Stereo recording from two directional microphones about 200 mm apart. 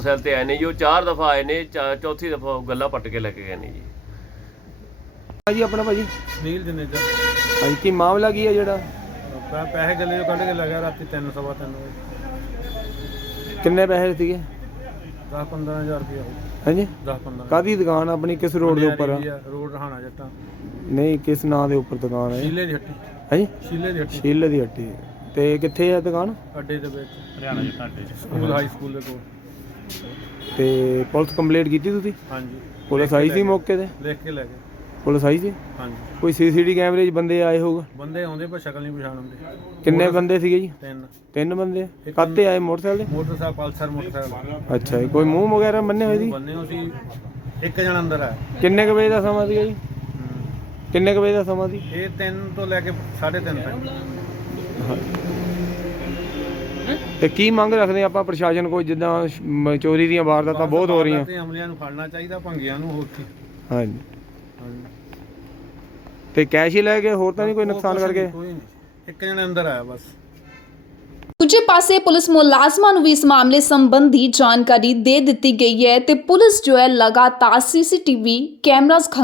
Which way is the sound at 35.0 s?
10° left (ahead or behind).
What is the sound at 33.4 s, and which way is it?
Speech, 10° left (ahead or behind).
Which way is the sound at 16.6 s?
10° left (ahead or behind).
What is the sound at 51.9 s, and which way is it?
Speech, 15° right (ahead or behind).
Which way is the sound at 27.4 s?
15° left (ahead or behind).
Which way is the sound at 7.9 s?
10° left (ahead or behind).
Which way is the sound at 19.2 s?
15° right (ahead or behind).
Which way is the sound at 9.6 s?
15° right (ahead or behind).